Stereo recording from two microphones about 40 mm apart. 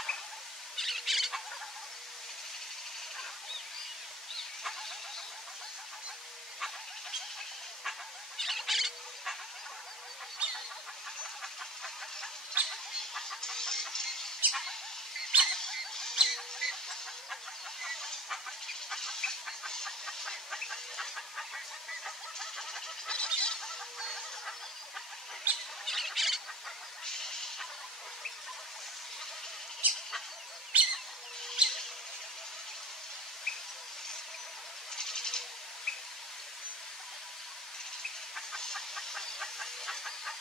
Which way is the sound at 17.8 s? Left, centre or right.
Centre.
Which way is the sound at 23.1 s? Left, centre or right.
Left.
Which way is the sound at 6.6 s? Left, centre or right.
Centre.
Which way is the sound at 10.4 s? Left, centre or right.
Right.